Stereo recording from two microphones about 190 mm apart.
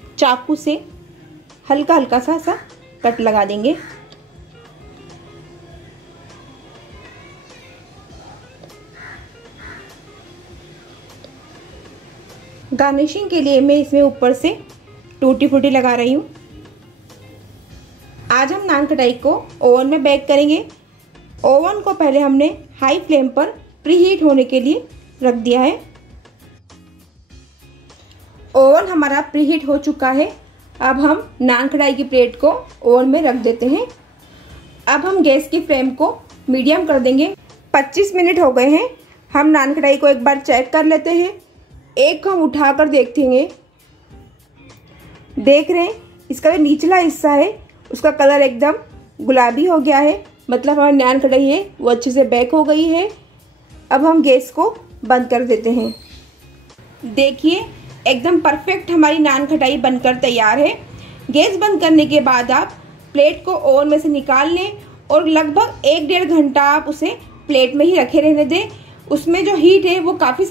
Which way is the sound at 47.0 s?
15° right (ahead or behind).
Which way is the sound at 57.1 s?
35° right (ahead or behind).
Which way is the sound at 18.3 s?
50° right (ahead or behind).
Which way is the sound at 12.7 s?
50° right (ahead or behind).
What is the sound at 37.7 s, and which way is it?
A woman's voice, 15° right (ahead or behind).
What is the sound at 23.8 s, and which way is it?
A woman's voice, 50° right (ahead or behind).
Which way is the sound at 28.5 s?
20° right (ahead or behind).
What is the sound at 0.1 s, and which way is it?
A woman's voice, 35° right (ahead or behind).